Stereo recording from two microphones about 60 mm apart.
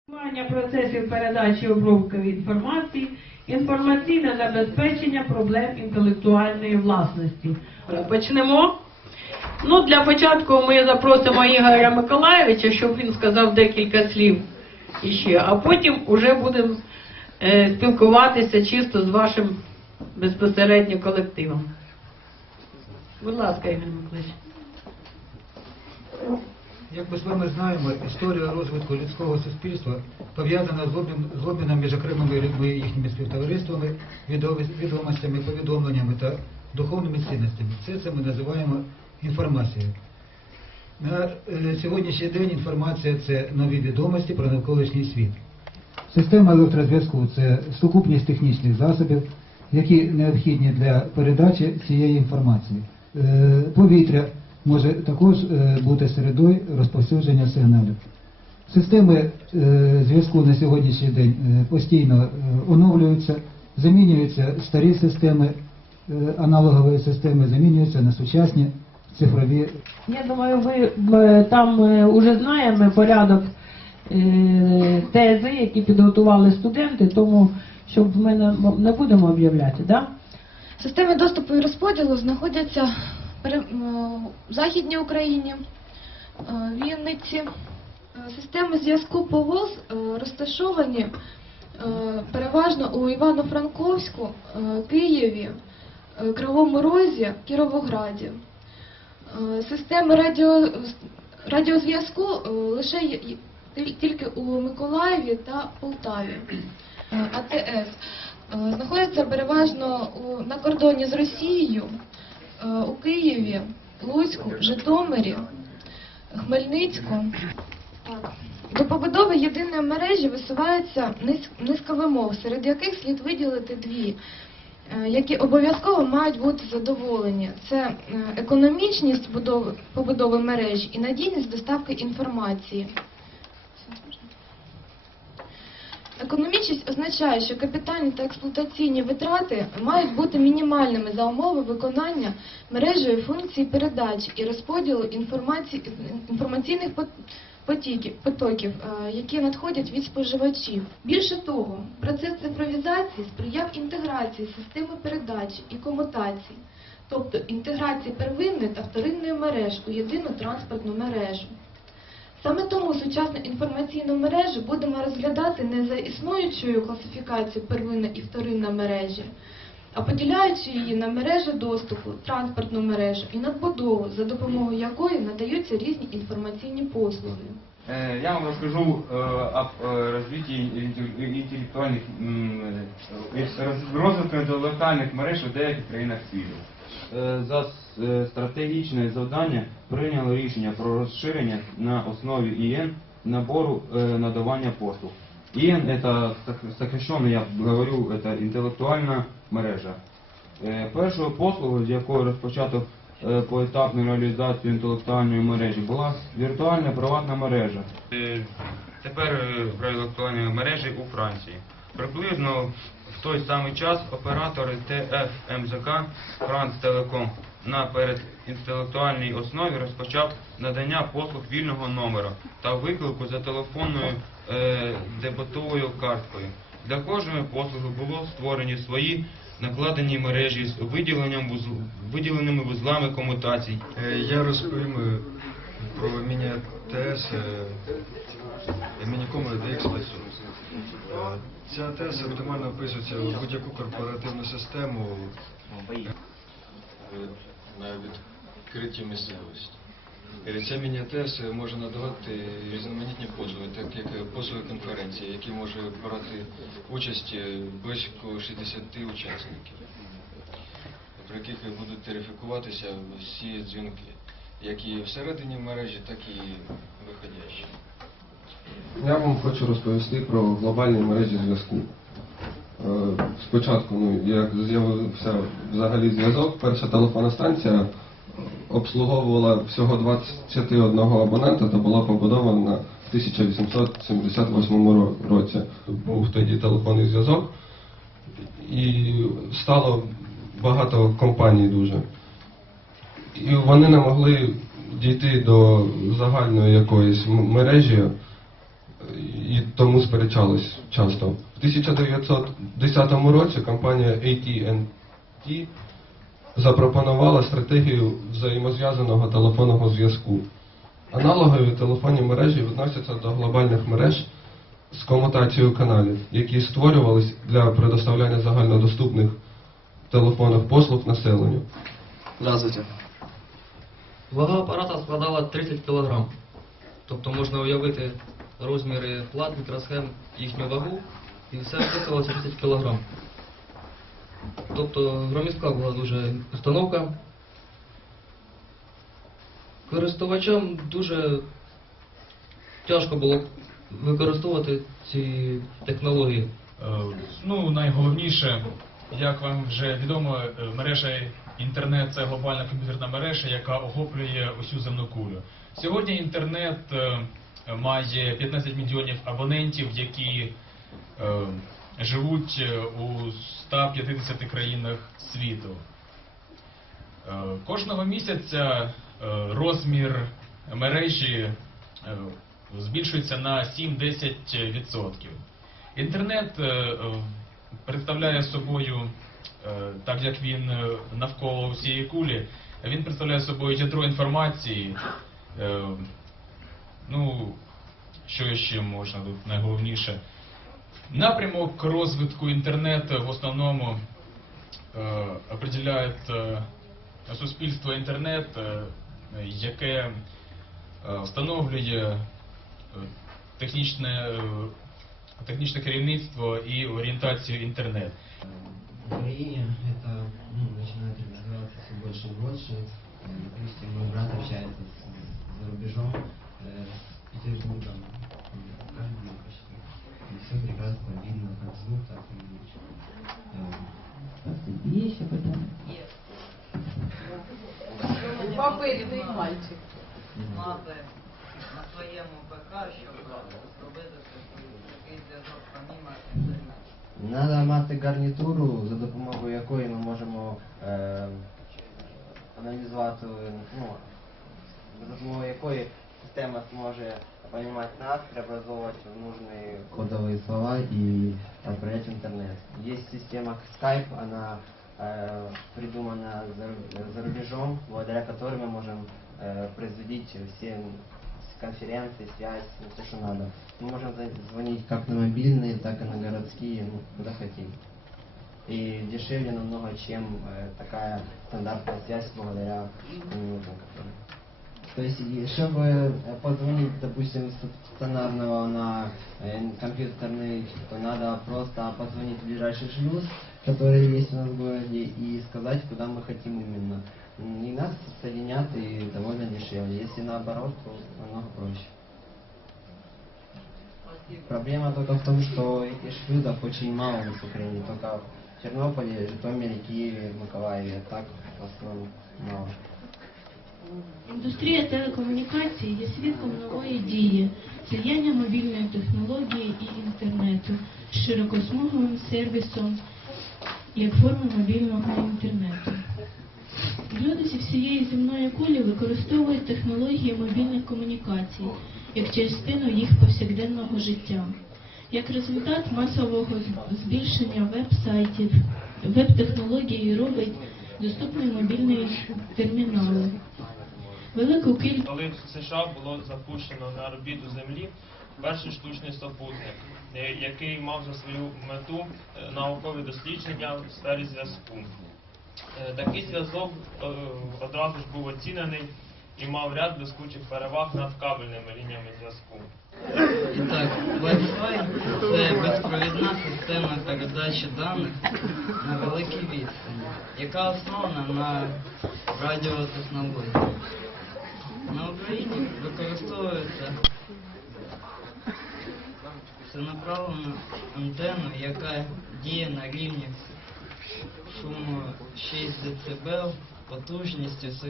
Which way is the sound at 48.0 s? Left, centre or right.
Left.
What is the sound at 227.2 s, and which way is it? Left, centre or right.
A man's voice, centre.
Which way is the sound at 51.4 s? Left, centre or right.
Left.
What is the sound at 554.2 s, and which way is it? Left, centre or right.
A man's voice, centre.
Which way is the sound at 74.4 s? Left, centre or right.
Left.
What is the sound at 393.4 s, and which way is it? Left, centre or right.
Speech, centre.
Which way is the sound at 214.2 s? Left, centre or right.
Right.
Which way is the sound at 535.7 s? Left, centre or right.
Centre.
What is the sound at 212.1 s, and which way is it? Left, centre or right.
Speech, right.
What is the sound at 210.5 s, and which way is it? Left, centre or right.
A man's voice, right.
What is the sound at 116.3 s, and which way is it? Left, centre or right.
A woman's voice, centre.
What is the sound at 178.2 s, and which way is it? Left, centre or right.
A woman's voice, centre.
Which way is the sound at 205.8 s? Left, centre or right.
Centre.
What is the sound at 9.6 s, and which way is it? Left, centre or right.
Speech, right.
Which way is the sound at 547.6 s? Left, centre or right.
Centre.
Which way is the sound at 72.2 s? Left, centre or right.
Left.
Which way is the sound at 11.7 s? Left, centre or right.
Right.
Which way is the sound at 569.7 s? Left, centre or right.
Centre.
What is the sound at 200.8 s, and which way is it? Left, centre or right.
A man's voice, centre.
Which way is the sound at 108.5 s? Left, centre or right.
Centre.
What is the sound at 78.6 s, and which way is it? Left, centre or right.
Speech, left.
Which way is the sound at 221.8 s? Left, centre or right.
Right.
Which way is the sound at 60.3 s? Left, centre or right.
Left.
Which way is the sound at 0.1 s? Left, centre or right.
Centre.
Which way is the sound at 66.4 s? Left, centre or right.
Left.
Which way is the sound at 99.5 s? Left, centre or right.
Centre.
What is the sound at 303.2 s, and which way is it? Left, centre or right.
Speech, right.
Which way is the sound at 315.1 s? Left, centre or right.
Centre.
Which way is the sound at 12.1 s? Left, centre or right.
Right.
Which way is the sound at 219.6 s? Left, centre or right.
Right.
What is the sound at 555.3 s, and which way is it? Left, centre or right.
Chatter, centre.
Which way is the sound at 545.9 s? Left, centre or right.
Centre.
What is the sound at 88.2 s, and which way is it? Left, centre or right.
Speech, centre.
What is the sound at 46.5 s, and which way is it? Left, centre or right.
Speech, left.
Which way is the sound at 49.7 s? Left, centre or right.
Left.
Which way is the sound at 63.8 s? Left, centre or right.
Left.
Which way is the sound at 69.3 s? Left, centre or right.
Left.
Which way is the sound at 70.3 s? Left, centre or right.
Left.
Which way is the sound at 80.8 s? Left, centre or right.
Right.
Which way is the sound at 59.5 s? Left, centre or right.
Left.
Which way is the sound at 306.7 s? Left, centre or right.
Centre.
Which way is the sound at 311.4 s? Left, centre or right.
Centre.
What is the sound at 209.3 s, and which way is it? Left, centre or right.
Speech, right.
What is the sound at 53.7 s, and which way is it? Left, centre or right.
A man's voice, left.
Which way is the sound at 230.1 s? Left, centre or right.
Centre.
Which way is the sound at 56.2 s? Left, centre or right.
Left.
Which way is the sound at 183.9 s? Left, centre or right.
Centre.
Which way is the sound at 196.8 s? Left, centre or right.
Centre.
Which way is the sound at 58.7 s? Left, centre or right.
Left.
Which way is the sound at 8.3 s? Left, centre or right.
Right.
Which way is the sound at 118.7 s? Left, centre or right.
Centre.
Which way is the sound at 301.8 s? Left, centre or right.
Centre.